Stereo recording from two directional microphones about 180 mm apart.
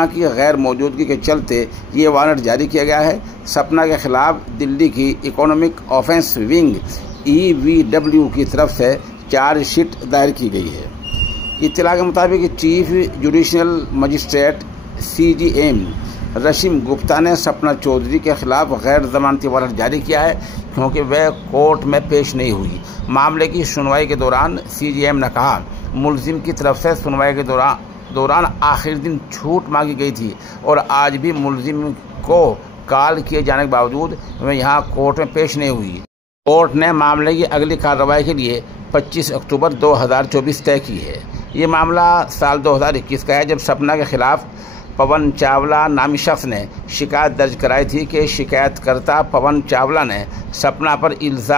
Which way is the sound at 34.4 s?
20° left (ahead or behind).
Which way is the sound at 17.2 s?
15° left (ahead or behind).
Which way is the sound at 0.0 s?
20° left (ahead or behind).